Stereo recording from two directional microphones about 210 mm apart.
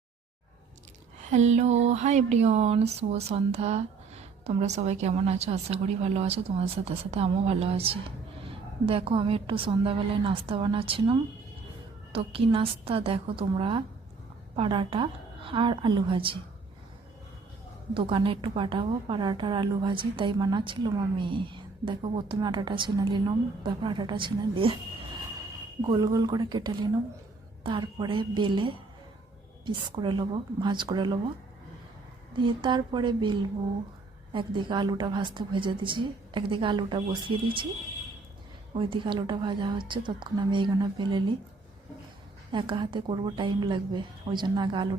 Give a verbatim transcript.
Hello, hi everyone, শুভ সন্ধ্যা। তোমরা সবাই কেমন আছো? আশা করি ভালো আছো। তোমাদের সাথে সাথে আমিও ভালো আছি। দেখো, আমি একটু সন্ধ্যাবেলায় নাস্তা বানাচ্ছিলাম। তো কি নাস্তা দেখো তোমরা, পারাটা আর আলু ভাজি। দোকানে একটু পাঠাবো পারাটা আর আলু ভাজি, তাই বানাচ্ছিলাম আমি। দেখো, প্রথমে আটাটা ছেনে নিলাম, তারপর আটাটা ছেনে দিয়ে গোল গোল করে কেটে নিলাম, তারপরে বেলে পিস করে নেবো, ভাজ করে নেবো, দিয়ে তারপরে বেলবো। একদিকে আলুটা ভাজতে ভেজে দিয়েছি, একদিকে আলুটা বসিয়ে দিয়েছি, ওইদিকে আলুটা ভাজা হচ্ছে, ততক্ষণ আমি এইখানে বেলে নিই। একা হাতে করবো, টাইম লাগবে, ওই জন্য আগে আলু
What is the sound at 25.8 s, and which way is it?
A woman's voice, 20° right (ahead or behind).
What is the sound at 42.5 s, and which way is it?
A woman's voice, 20° right (ahead or behind).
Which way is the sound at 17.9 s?
25° right (ahead or behind).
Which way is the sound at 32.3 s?
20° right (ahead or behind).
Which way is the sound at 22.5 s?
20° right (ahead or behind).